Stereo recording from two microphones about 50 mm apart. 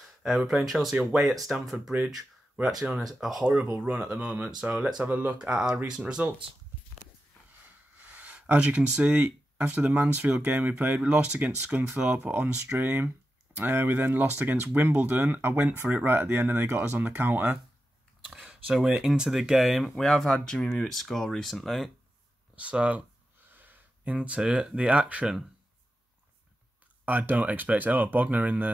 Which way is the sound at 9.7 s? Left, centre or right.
Right.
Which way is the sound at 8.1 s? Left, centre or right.
Right.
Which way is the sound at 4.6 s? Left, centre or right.
Right.